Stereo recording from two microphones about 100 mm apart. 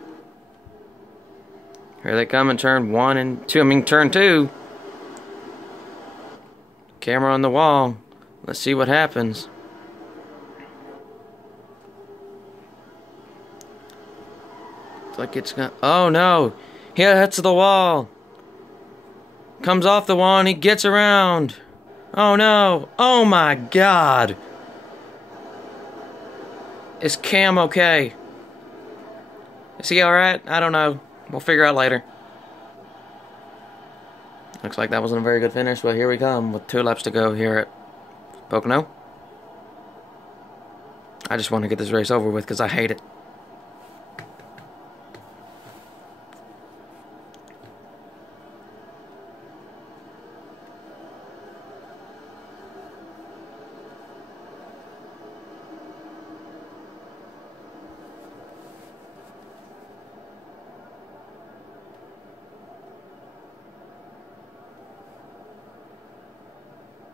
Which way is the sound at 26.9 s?
5° left (ahead or behind).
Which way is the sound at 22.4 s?
5° left (ahead or behind).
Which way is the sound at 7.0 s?
Centre (ahead or behind).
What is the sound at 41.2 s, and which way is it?
Speech, centre (ahead or behind).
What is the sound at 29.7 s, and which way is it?
Speech, 5° left (ahead or behind).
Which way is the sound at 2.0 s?
10° right (ahead or behind).